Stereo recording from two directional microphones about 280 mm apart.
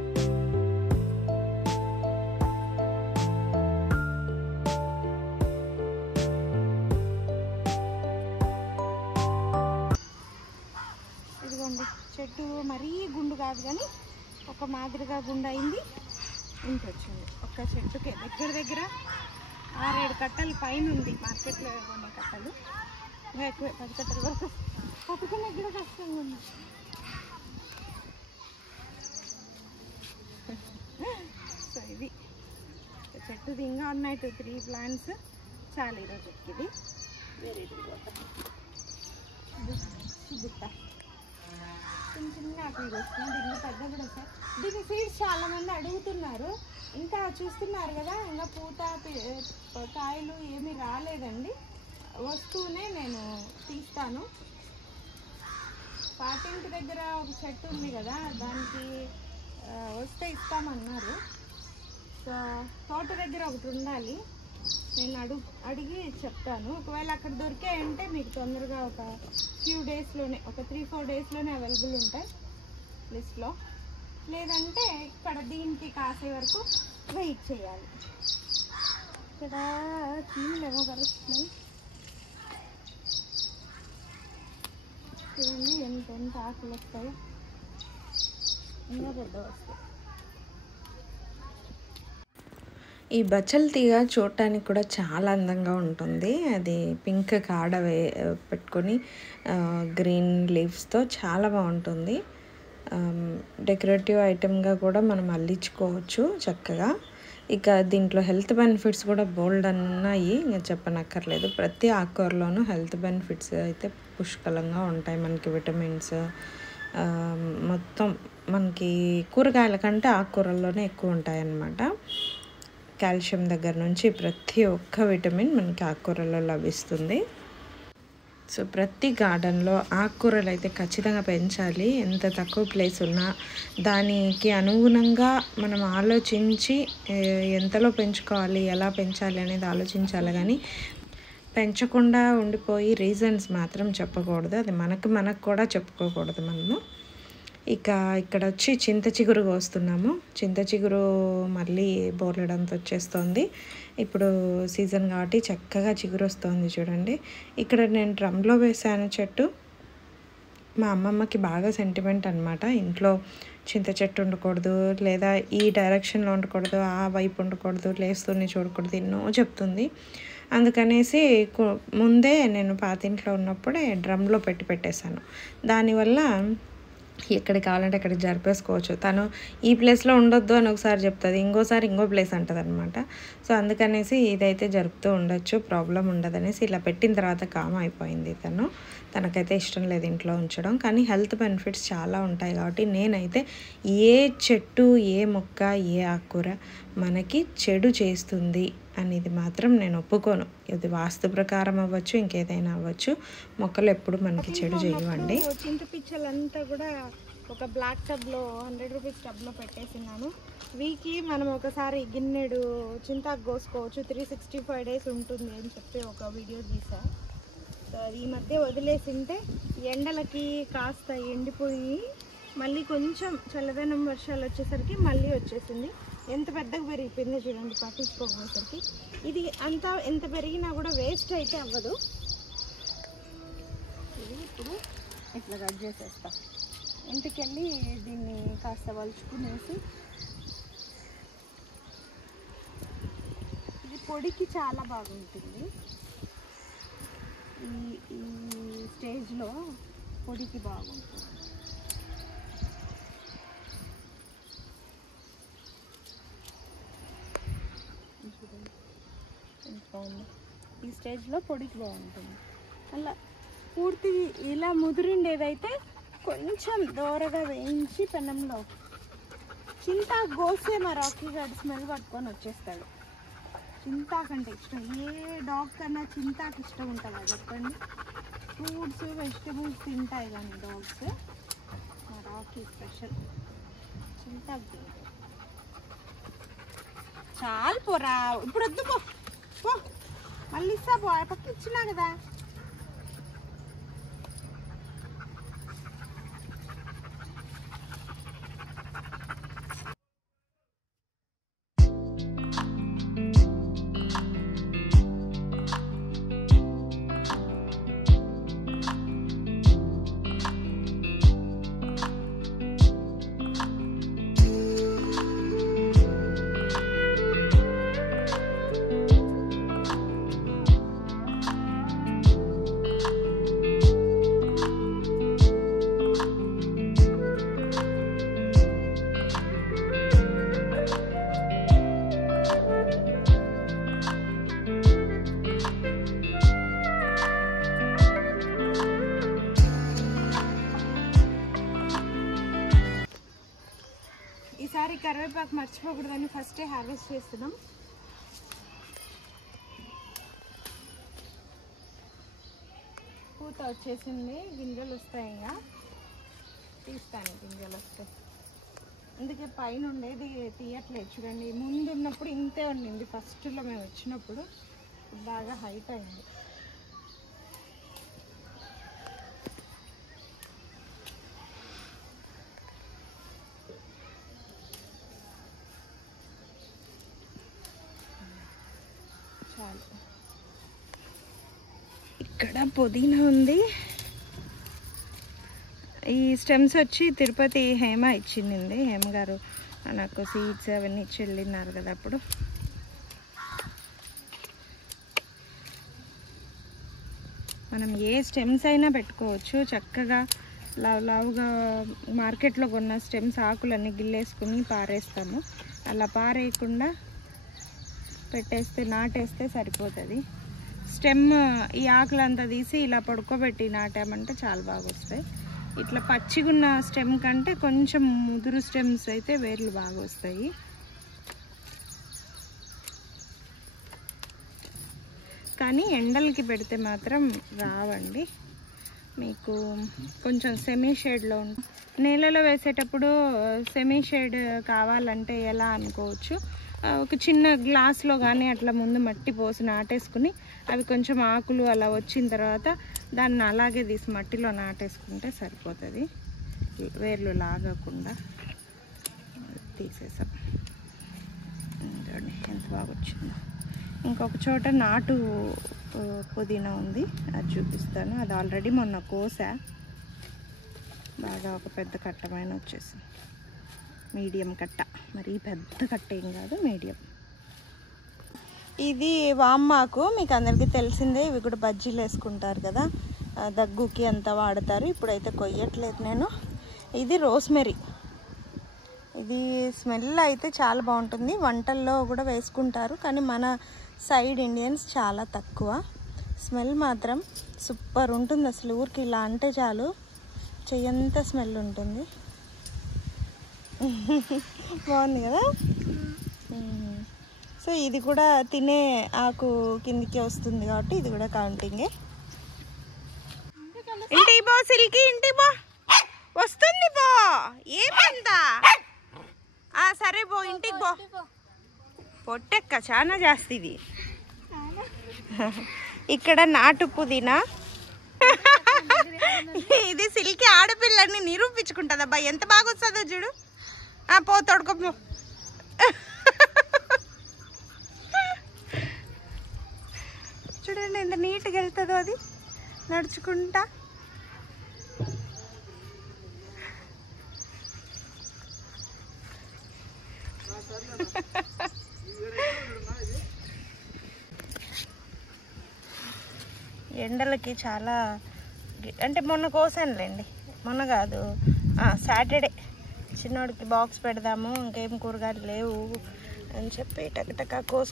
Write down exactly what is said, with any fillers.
ఇదిగోండి చెట్టు మరీ గుండు కాదు కానీ ఒక మాదిరిగా గుండు అయింది, ఇంత వచ్చింది. ఒక చెట్టుకి దగ్గర దగ్గర ఆరేడు కట్టలు పైన ఉంది. మార్కెట్లో కొనే కట్టలు ఇంకా ఎక్కువే, పది కట్టలు వరకు పట్టుకునే కూడా కష్టంగా ఉంది. సో ఇది చెట్టుది ఇంకా ఉన్నాయి టూ త్రీ ప్లాంట్స్ చాలా ఈరోజు. ఇది వేరే బుట్ట చిన్న చిన్న ఆకులు వస్తుంది, దీన్ని పెద్ద కూడా వస్తాయి. దీని సీడ్స్ చాలా మంది అడుగుతున్నారు. ఇంకా చూస్తున్నారు కదా, ఇంకా పూత కాయలు ఏమీ రాలేదండి. వస్తూనే నేను తీస్తాను. పాటింటి దగ్గర ఒక చెట్టు ఉంది కదా, దానికి వస్తే ఇస్తామన్నారు. సో తోట దగ్గర ఒకటి ఉండాలి, నేను అడుగు అడిగి చెప్తాను. ఒకవేళ అక్కడ దొరికాయంటే మీకు తొందరగా ఒక ఫ్యూ డేస్లోనే, ఒక త్రీ ఫోర్ డేస్లోనే అవైలబుల్ ఉంటాయి లిస్ట్లో. లేదంటే ఇక్కడ దీనికి కాసే వరకు వెయిట్ చేయాలి. ఇక్కడ చీమలేమో కరుస్తున్నాయి చూడండి, ఎంత ఎంత ఆకులు వస్తాయో. ఇంకా పెద్ద వస్తాయి. ఈ బచ్చల తీగ చూడటానికి కూడా చాలా అందంగా ఉంటుంది. అది పింక్ కాడ వే పెట్టుకొని గ్రీన్ లీవ్స్తో చాలా బాగుంటుంది. డెకరేటివ్ ఐటెంగా కూడా మనం అల్లించుకోవచ్చు చక్కగా. ఇక దీంట్లో హెల్త్ బెనిఫిట్స్ కూడా బోల్డ్ అన్నాయి, ఇంకా చెప్పనక్కర్లేదు. ప్రతి ఆకుకూరలోనూ హెల్త్ బెనిఫిట్స్ అయితే పుష్కలంగా ఉంటాయి. మనకి విటమిన్స్ మొత్తం మనకి కూరగాయల కంటే ఆకుకూరల్లోనే ఎక్కువ ఉంటాయన్నమాట. కాల్షియం దగ్గర నుంచి ప్రతి ఒక్క విటమిన్ మనకి ఆకుకూరలో లభిస్తుంది. సో ప్రతి గార్డెన్లో ఆకుకూరలు అయితే ఖచ్చితంగా పెంచాలి. ఎంత తక్కువ ప్లేస్ ఉన్నా దానికి అనుగుణంగా మనం ఆలోచించి ఎంతలో పెంచుకోవాలి, ఎలా పెంచాలి అనేది ఆలోచించాలి. కానీ పెంచకుండా ఉండిపోయి రీజన్స్ మాత్రం చెప్పకూడదు. అది మనకు మనకు కూడా చెప్పుకోకూడదు మనము. ఇక ఇక్కడ వచ్చి చింత చిగురు కోస్తున్నాము. చింత చిగురు మళ్ళీ బోర్లెడంత వచ్చేస్తుంది. ఇప్పుడు సీజన్ కాబట్టి చక్కగా చిగురు వస్తుంది చూడండి. ఇక్కడ నేను డ్రమ్లో వేసాను చెట్టు. మా అమ్మమ్మకి బాగా సెంటిమెంట్ అనమాట. ఇంట్లో చింత చెట్టు ఉండకూడదు, లేదా ఈ డైరెక్షన్లో ఉండకూడదు, ఆ వైపు ఉండకూడదు, లేస్తూనే చూడకూడదు, ఎన్నో చెప్తుంది. అందుకనేసి ముందే నేను పాతింట్లో ఉన్నప్పుడే డ్రమ్లో పెట్టి పెట్టేశాను. దానివల్ల ఎక్కడికి కావాలంటే అక్కడికి జరిపేసుకోవచ్చు. తను ఈ ప్లేస్లో ఉండొద్దు అని ఒకసారి చెప్తుంది, ఇంకోసారి ఇంకో ప్లేస్ అంటుంది అనమాట. సో అందుకనేసి ఇదైతే జరుపుతూ ఉండొచ్చు, ప్రాబ్లం ఉండదనేసి ఇలా పెట్టిన తర్వాత కామ్ అయిపోయింది తను. తనకైతే ఇష్టం లేదు ఇంట్లో ఉంచడం. కానీ హెల్త్ బెనిఫిట్స్ చాలా ఉంటాయి కాబట్టి నేనైతే ఏ చెట్టు, ఏ మొక్క, ఏ ఆకుకూర మనకి చెడు చేస్తుంది అనేది మాత్రం నేను ఒప్పుకోను. ఇది వాస్తు ప్రకారం అవ్వచ్చు, ఇంకేదైనా అవ్వచ్చు, మొక్కలు ఎప్పుడు మనకి చెడు చేయవండి. చింత పిచ్చలంతా కూడా ఒక బ్లాక్ టబ్లో హండ్రెడ్ రూపీస్ టబ్లో పెట్టేసినాను. వీక్లీ మనం ఒకసారి గిన్నెడు చింతాకు కోసుకోవచ్చు. త్రీ సిక్స్టీ ఫైవ్ డేస్ ఉంటుంది అని చెప్పి ఒక వీడియో తీసా. సో ఈ మధ్య వదిలేసింటే ఎండలకి కాస్త ఎండిపోయి మళ్ళీ కొంచెం చల్లదనం వర్షాలు వచ్చేసరికి మళ్ళీ వచ్చేసింది. ఎంత పెద్దగా పెరిగిపోయిందో చూడండి పట్టించుకోకపోసరికి. ఇది అంతా ఎంత పెరిగినా కూడా వేస్ట్ అయితే అవ్వదు. ఇది ఇప్పుడు ఇట్లా కట్ చేసేస్తాం. ఇంటికెళ్ళి దీన్ని కాస్త వలుచుకునేసి, ఇది పొడికి చాలా బాగుంటుంది. ఈ ఈ స్టేజ్లో పొడికి బాగుంటుంది. ఈ స్టేజ్లో పొడికి బాగుంటుంది. అలా పూర్తి ఇలా ముదిరిండేదైతే కొంచెం దోరగా వేయించి పెనంలో చింతాకు కోస్తే మా రాకీ గారి స్మెల్ పట్టుకొని వచ్చేస్తాడు. చింతాకు అంటే ఇష్టం. ఏ డాగ్ కన్నా చింతాకు ఇష్టం ఉంటుందా చెప్పండి? ఫ్రూట్స్ వెజిటబుల్స్ తింటాయి కానీ డాగ్స్, మా రాకీ స్పెషల్ చింతాకు. చాలు పోరా, ఇప్పుడు వద్దు పో పో, మళ్ళీ ఇస్తా పో, పక్క ఇచ్చినా కదా. ఈసారి కరివేపాకు మర్చిపోకూడదని ఫస్టే హార్వెస్ట్ చేస్తున్నాం. పూత వచ్చేసింది, గింజలు వస్తాయి, ఇంకా తీస్తాను గింజలు వస్తాయి. అందుకే పైన ఉండేది తీయట్లేదు. చూడండి, ముందు ఉన్నప్పుడు ఇంతే ఉండింది, ఫస్ట్లో మేము వచ్చినప్పుడు బాగా హైట్ అయింది. ఇక్కడ పుదీనా ఉంది. ఈ స్టెమ్స్ వచ్చి తిరుపతి హేమ ఇచ్చింది. హేమ గారు నాకు సీడ్స్ అవన్నీ ఇచ్చి వెళ్ళినారు కదా అప్పుడు. మనం ఏ స్టెమ్స్ అయినా పెట్టుకోవచ్చు చక్కగా. లావు లావుగా మార్కెట్లో కొన్న స్టెమ్స్ ఆకులన్నీ గిల్లేసుకుని పారేస్తాము. అలా పారేయకుండా పెట్టేస్తే నాటేస్తే సరిపోతుంది. స్టెమ్ ఈ ఆకులంతా తీసి ఇలా పడుకోబెట్టి నాటామంటే చాలా బాగా వస్తాయి. ఇట్లా పచ్చిగున్న స్టెమ్ కంటే కొంచెం ముదురు స్టెమ్స్ అయితే వేర్లు బాగా వస్తాయి. కానీ ఎండలకి పెడితే మాత్రం రావండి. మీకు కొంచెం సెమీ షేడ్లో నేలలో వేసేటప్పుడు సెమీ షేడ్ కావాలంటే ఎలా అనుకోవచ్చు, ఒక చిన్న గ్లాస్లో కానీ అట్లా ముందు మట్టి పోసి నాటేసుకుని అవి కొంచెం ఆకులు అలా వచ్చిన తర్వాత దాన్ని అలాగే తీసి మట్టిలో నాటేసుకుంటే సరిపోతుంది. వేర్లు లాగకుండా తీసేసాం. చూడండి ఎంత బాగా వచ్చిందో. ఇంకొక చోట నాటు పుదీనా ఉంది, అది చూపిస్తాను. అది ఆల్రెడీ మొన్న కోసా, బాగా ఒక పెద్ద కట్టమైన వచ్చేసింది. మీడియం కట్ట, మరీ పెద్ద కట్ట ఏం కాదు, మీడియం. ఇది వామ్మాకు, మీకు అందరికీ తెలిసిందే. ఇవి కూడా బజ్జీలు వేసుకుంటారు కదా, దగ్గుకి అంతా వాడతారు. ఇప్పుడైతే కొయ్యట్లేదు నేను. ఇది రోస్మెరీ. ఇది స్మెల్ అయితే చాలా బాగుంటుంది, వంటల్లో కూడా వేసుకుంటారు. కానీ మన సైడ్ ఇండియన్స్ చాలా తక్కువ. స్మెల్ మాత్రం సూపర్ ఉంటుంది అసలు. ఊరికి ఇలా అంటే చాలు చెయ్యంత స్మెల్ ఉంటుంది. బాగుంది కదా. సో ఇది కూడా తినే ఆకు కిందికి వస్తుంది కాబట్టి ఇది కూడా కౌంటింగే. ఇంటి బో సిల్కి, ఇంటి బో వస్తుంది బో. ఏమంతా సరే బో, ఇంటికి బో. పొట్టెక్క చాలా జాస్తిది. ఇక్కడ నాటు పుదీనా. ఇది సిల్కి ఆడపిల్లని నిరూపించుకుంటుంది. అబ్బా ఎంత బాగా వస్తుందో చూడు. పో తొడుకో. చూడండి ఎంత నీట్గా వెళ్తుందో అది నడుచుకుంటా. ఎండలకి చాలా అంటే మొన్న కోసానులేండి, మొన్న కాదు సాటర్డే. చిన్నోడికి బాక్స్ పెడదాము, ఇంకేం కూరగాయలు లేవు అని చెప్పి టక టక కోసు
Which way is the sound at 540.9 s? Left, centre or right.
Centre.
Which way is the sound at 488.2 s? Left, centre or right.
Centre.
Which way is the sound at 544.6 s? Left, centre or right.
Left.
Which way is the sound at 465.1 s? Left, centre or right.
Left.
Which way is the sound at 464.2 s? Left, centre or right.
Left.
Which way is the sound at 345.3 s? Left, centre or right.
Left.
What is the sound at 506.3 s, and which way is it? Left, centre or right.
Speech, centre.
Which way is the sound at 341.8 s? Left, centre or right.
Centre.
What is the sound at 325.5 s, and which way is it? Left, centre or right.
Music, centre.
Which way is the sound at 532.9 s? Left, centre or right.
Centre.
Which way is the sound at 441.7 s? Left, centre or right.
Left.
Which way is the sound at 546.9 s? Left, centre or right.
Centre.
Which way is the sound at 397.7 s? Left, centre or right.
Left.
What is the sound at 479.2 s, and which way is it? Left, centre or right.
A woman's voice, centre.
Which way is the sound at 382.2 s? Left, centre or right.
Left.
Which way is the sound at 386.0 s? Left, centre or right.
Left.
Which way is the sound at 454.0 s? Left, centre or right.
Left.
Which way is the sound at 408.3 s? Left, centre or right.
Left.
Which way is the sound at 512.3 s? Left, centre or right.
Centre.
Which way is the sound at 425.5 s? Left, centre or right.
Left.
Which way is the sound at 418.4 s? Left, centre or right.
Left.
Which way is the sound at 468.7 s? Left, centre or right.
Left.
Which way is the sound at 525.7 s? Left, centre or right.
Centre.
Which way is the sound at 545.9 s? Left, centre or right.
Centre.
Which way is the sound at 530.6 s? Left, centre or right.
Centre.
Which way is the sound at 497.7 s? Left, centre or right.
Left.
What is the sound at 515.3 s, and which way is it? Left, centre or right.
Speech, centre.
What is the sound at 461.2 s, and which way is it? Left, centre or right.
Speech, left.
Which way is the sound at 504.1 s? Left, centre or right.
Centre.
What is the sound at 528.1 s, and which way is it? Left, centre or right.
Dog, centre.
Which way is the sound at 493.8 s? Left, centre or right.
Centre.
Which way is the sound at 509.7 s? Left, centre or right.
Centre.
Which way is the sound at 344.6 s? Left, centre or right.
Left.